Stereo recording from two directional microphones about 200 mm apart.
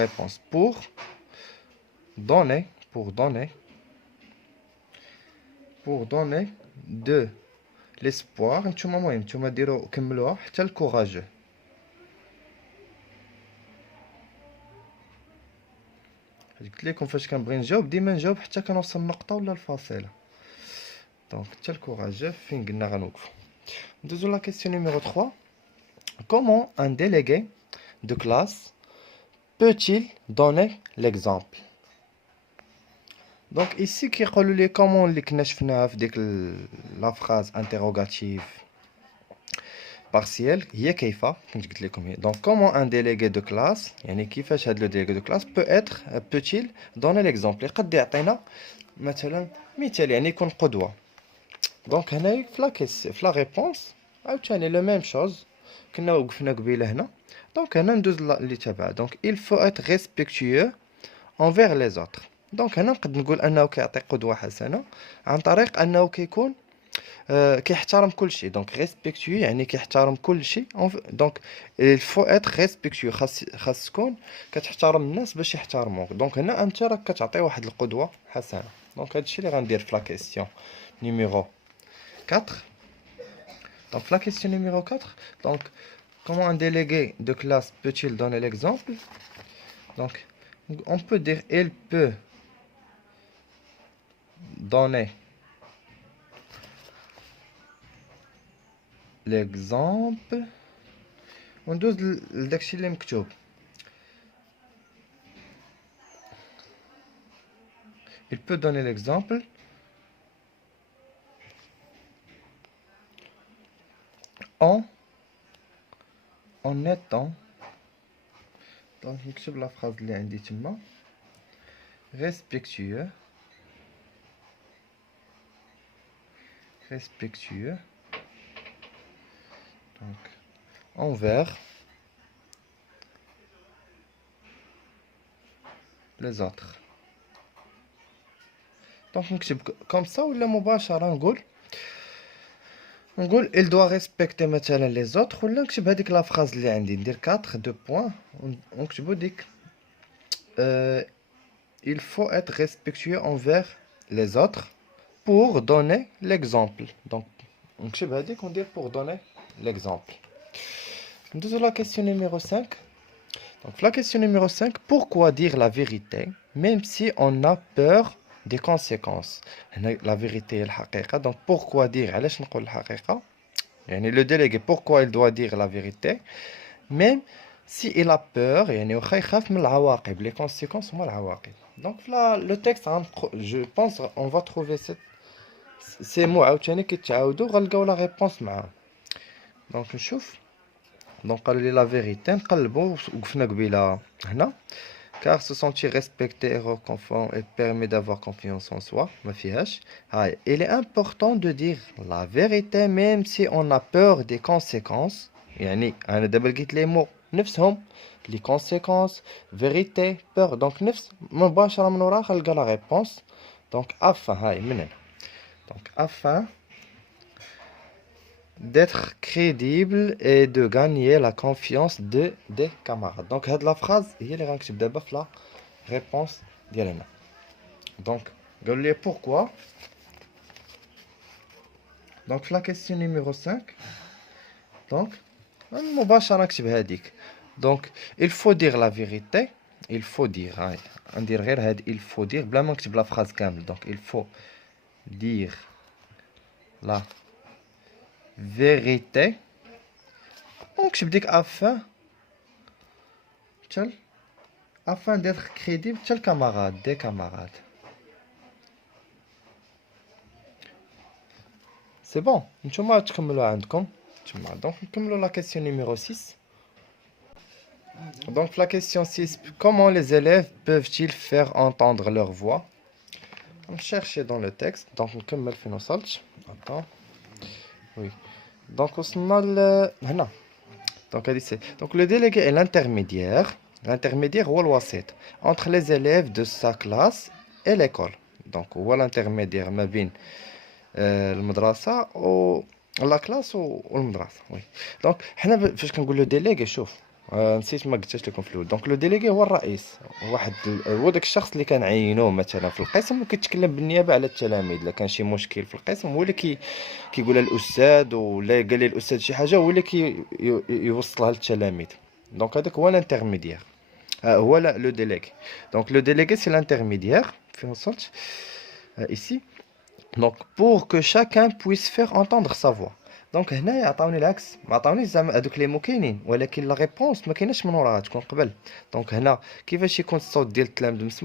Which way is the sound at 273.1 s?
35° left (ahead or behind).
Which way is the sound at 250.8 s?
55° left (ahead or behind).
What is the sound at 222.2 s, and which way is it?
Speech, 30° left (ahead or behind).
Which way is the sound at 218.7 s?
55° left (ahead or behind).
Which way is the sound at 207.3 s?
30° left (ahead or behind).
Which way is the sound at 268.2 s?
40° left (ahead or behind).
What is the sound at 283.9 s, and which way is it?
Speech, 45° left (ahead or behind).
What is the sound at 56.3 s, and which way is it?
Speech, 50° left (ahead or behind).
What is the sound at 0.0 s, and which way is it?
Speech, 55° left (ahead or behind).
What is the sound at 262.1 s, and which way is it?
Speech, 30° left (ahead or behind).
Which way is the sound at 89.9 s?
55° left (ahead or behind).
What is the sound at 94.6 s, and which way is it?
Speech, 55° left (ahead or behind).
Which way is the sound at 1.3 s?
55° left (ahead or behind).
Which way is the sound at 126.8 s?
55° left (ahead or behind).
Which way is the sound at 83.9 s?
55° left (ahead or behind).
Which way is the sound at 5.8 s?
55° left (ahead or behind).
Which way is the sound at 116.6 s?
55° left (ahead or behind).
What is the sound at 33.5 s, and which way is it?
Speech, 45° left (ahead or behind).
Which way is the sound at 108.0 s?
55° left (ahead or behind).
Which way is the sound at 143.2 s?
55° left (ahead or behind).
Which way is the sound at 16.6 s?
55° left (ahead or behind).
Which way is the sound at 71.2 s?
50° left (ahead or behind).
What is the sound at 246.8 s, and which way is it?
Speech, 55° left (ahead or behind).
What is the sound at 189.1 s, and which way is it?
Clicking, 45° left (ahead or behind).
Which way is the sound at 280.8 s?
45° left (ahead or behind).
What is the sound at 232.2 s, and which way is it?
Speech, 55° left (ahead or behind).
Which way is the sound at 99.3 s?
55° left (ahead or behind).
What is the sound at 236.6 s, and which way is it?
Speech, 55° left (ahead or behind).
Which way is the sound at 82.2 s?
55° left (ahead or behind).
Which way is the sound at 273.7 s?
40° left (ahead or behind).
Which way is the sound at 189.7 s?
50° left (ahead or behind).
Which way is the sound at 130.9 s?
55° left (ahead or behind).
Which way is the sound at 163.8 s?
50° left (ahead or behind).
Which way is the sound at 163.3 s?
30° left (ahead or behind).